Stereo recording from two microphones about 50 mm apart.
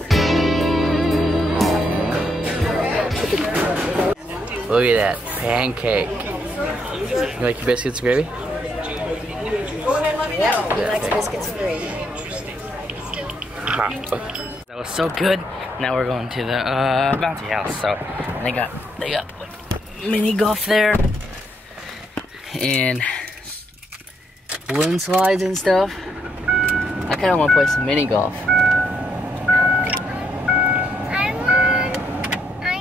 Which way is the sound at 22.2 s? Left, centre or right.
Centre.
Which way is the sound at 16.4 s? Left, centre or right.
Centre.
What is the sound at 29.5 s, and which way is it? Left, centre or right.
Music, right.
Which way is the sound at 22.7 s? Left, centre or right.
Left.